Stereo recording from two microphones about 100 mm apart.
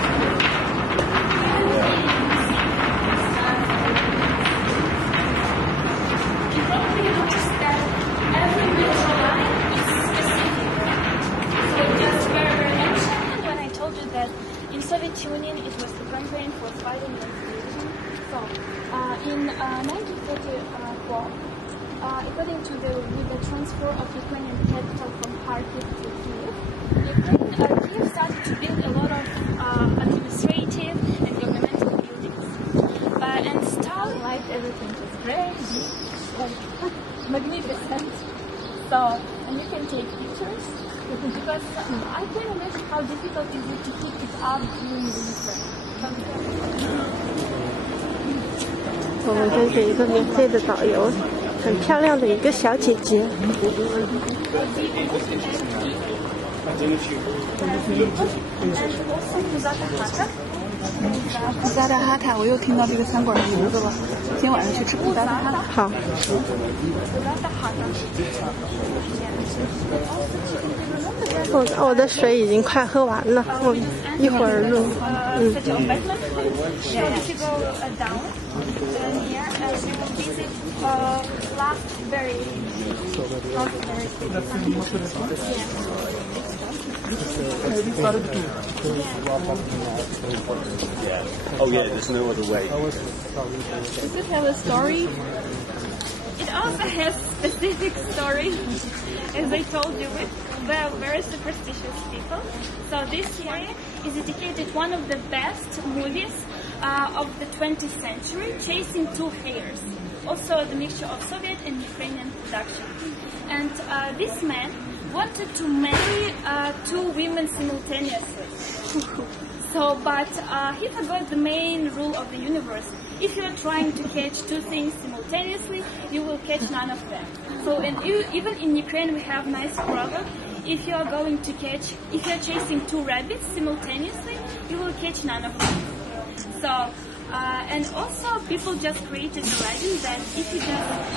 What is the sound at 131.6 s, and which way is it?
A woman's voice, 20° right (ahead or behind).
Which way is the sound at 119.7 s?
15° right (ahead or behind).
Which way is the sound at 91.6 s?
45° right (ahead or behind).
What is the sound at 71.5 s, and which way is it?
Speech, 10° right (ahead or behind).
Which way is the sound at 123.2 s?
20° right (ahead or behind).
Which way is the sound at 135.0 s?
20° right (ahead or behind).